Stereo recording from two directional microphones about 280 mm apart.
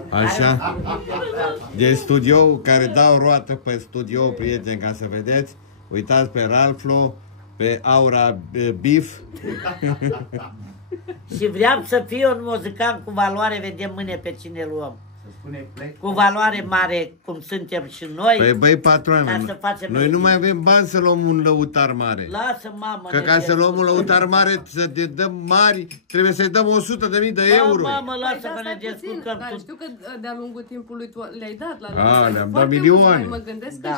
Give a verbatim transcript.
Așa? De studio care dau roată pe studio, prieteni, ca să vedeți. Uitați pe Ralflo, pe Aura Beef. Și vreau să fiu un muzicant cu valoare, vedem mâine pe cine luăm. Cu valoare mare, cum suntem și noi. Păi băi, patroane, noi nu mai avem bani să luăm un lăutar mare. Lasă, mamă. Că ca să luăm un lăutar mare, să te dăm mari, trebuie să-i dăm o sută de mii de euro. Mamă, lasă că ne descurcăm. Dar știu că de-a lungul timpului tu le-ai dat la lăutar. A, le-am dat milioane. Mă gândesc că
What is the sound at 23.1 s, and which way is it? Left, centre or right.
A man's voice, centre.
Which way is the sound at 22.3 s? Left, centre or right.
Centre.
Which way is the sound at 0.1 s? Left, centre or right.
Left.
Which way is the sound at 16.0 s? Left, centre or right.
Centre.